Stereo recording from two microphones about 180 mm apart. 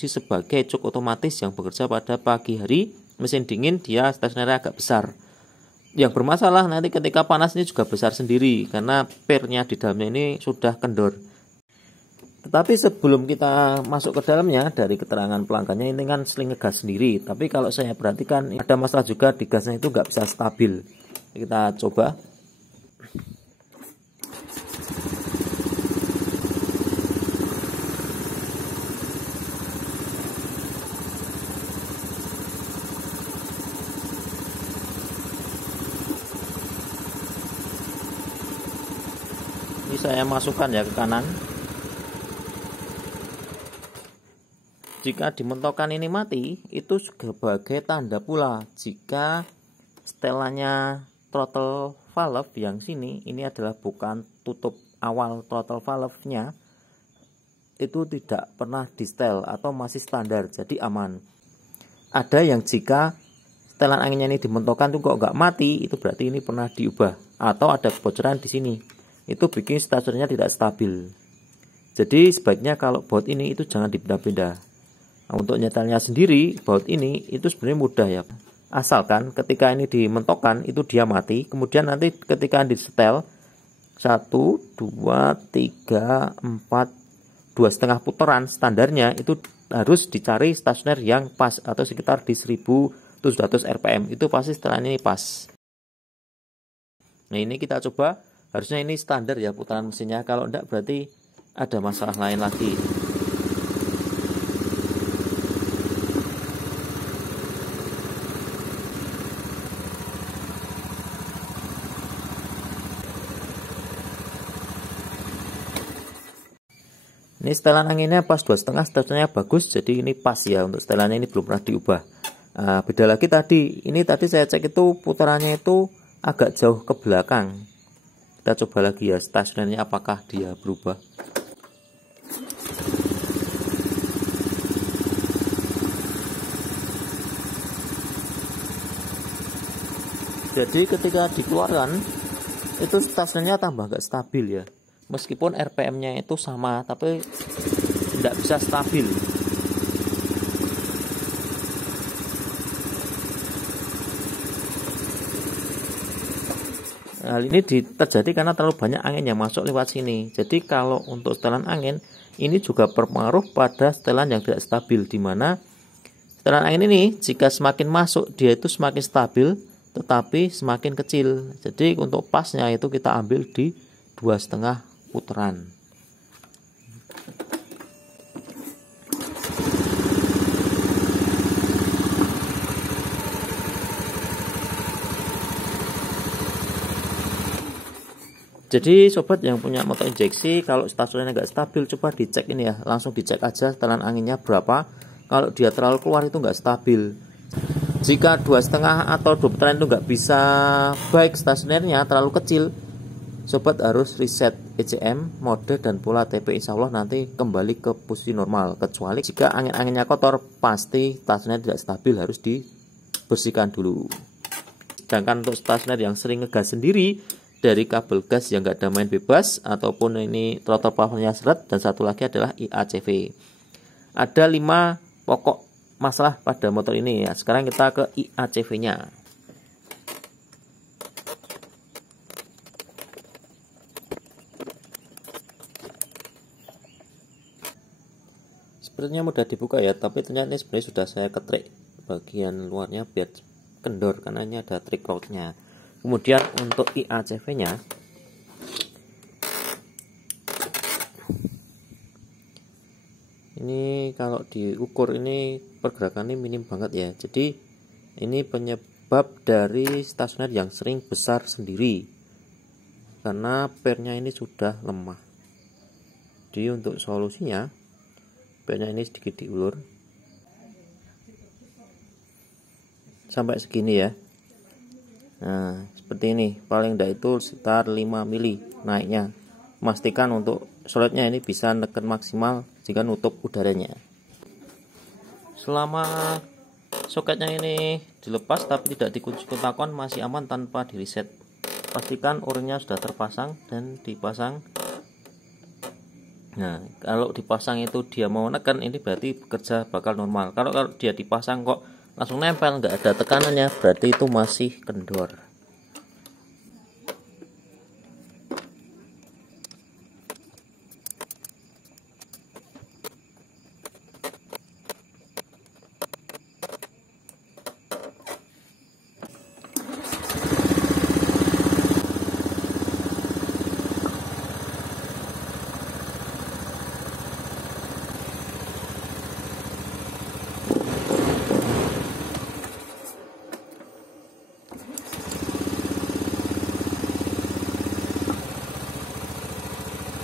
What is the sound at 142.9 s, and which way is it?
Speech, 15° left (ahead or behind).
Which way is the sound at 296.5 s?
10° left (ahead or behind).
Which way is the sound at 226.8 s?
10° left (ahead or behind).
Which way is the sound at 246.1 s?
5° left (ahead or behind).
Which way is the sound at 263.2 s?
15° left (ahead or behind).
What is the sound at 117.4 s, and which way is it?
Speech, 15° left (ahead or behind).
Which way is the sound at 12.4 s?
15° left (ahead or behind).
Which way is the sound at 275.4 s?
15° left (ahead or behind).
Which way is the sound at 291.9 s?
15° left (ahead or behind).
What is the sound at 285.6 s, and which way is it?
Speech, 10° left (ahead or behind).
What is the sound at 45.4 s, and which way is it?
Speech, 5° left (ahead or behind).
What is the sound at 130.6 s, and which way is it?
Speech, 10° right (ahead or behind).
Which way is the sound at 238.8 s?
20° left (ahead or behind).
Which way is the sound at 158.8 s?
10° left (ahead or behind).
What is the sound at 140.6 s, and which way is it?
Speech, 20° left (ahead or behind).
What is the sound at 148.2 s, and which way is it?
Speech, 5° left (ahead or behind).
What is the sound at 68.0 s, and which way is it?
Speech, 5° left (ahead or behind).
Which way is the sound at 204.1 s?
15° left (ahead or behind).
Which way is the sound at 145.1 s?
Centre (ahead or behind).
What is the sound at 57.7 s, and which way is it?
Speech, 10° left (ahead or behind).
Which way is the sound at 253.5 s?
20° left (ahead or behind).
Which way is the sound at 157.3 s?
10° left (ahead or behind).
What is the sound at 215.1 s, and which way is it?
Speech, 5° left (ahead or behind).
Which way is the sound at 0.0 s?
Centre (ahead or behind).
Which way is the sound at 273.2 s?
15° left (ahead or behind).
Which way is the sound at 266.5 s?
15° left (ahead or behind).